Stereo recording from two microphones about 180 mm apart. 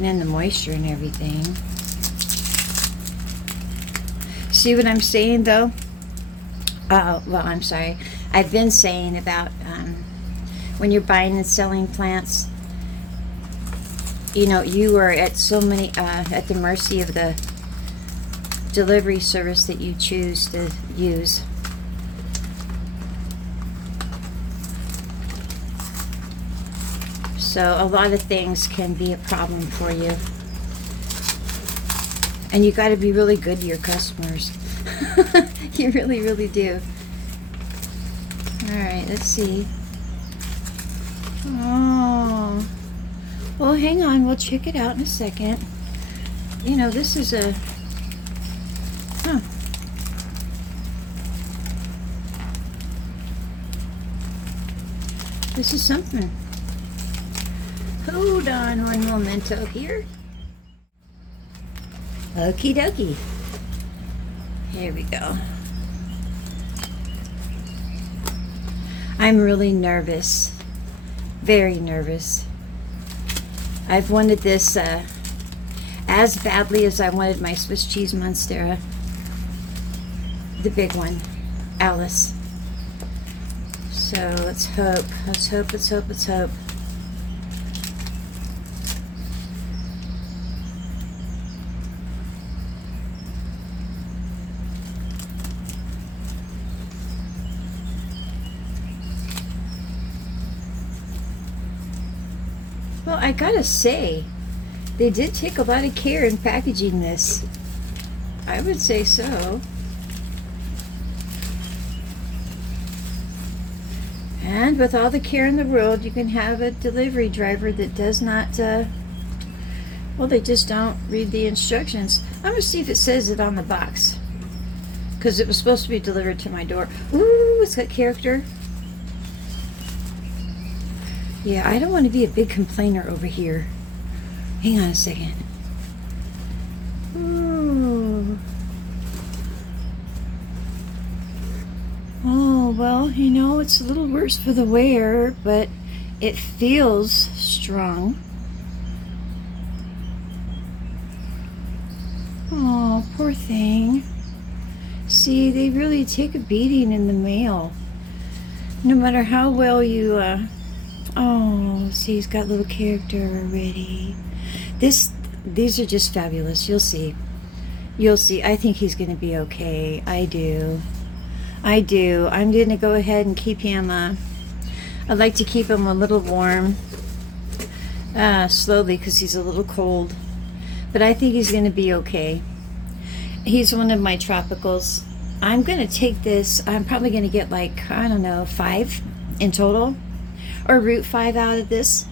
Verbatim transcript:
and the moisture and everything. See what I'm saying though? Uh, well, I'm sorry. I've been saying about um, when you're buying and selling plants, you know, you are at so many, uh, at the mercy of the delivery service that you choose to use. So a lot of things can be a problem for you. And you got to be really good to your customers. You really, really do. Alright, let's see. Oh. Well, hang on. We'll check it out in a second. You know, this is a... Huh. This is something. Hold on one momento here. Okie dokie. Here we go. I'm really nervous. Very nervous. I've wanted this uh, as badly as I wanted my Swiss cheese monstera. The big one. Alice. So let's hope. Let's hope, let's hope, let's hope. Well, I gotta say, they did take a lot of care in packaging this. I would say so. And with all the care in the world, you can have a delivery driver that does not, uh, well, they just don't read the instructions. I'm gonna see if it says it on the box. Because it was supposed to be delivered to my door. Ooh, it's got character. Yeah, I don't want to be a big complainer over here. Hang on a second. Ooh. Oh, well, you know, it's a little worse for the wearer, but it feels strong. Oh, poor thing. See, they really take a beating in the mail. No matter how well you, uh, oh, see, he's got little character already. This, these are just fabulous. You'll see. You'll see. I think he's going to be okay. I do. I do. I'm going to go ahead and keep him, uh, I'd like to keep him a little warm, uh, slowly, because he's a little cold. But I think he's going to be okay. He's one of my tropicals. I'm going to take this, I'm probably going to get like, I don't know, five in total. Or root five out of this.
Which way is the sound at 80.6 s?
65° left (ahead or behind).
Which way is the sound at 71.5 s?
65° left (ahead or behind).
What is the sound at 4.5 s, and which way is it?
A woman's voice, 60° left (ahead or behind).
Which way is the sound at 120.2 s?
55° left (ahead or behind).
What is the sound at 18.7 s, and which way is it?
A woman's voice, 65° left (ahead or behind).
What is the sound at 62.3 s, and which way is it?
A woman's voice, 50° left (ahead or behind).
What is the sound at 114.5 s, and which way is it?
Speech, 60° left (ahead or behind).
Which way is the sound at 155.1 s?
55° left (ahead or behind).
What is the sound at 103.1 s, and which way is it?
A woman's voice, 65° left (ahead or behind).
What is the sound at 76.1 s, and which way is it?
A woman's voice, 65° left (ahead or behind).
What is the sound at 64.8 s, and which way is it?
A woman's voice, 55° left (ahead or behind).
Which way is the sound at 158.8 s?
60° left (ahead or behind).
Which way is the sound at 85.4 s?
65° left (ahead or behind).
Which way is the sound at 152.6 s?
45° left (ahead or behind).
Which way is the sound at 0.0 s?
60° left (ahead or behind).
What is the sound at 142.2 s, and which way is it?
Speech, 50° left (ahead or behind).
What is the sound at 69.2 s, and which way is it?
A woman's voice, 65° left (ahead or behind).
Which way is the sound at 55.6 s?
65° left (ahead or behind).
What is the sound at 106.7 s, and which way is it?
Speech, 65° left (ahead or behind).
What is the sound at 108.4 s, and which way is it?
Speech, 65° left (ahead or behind).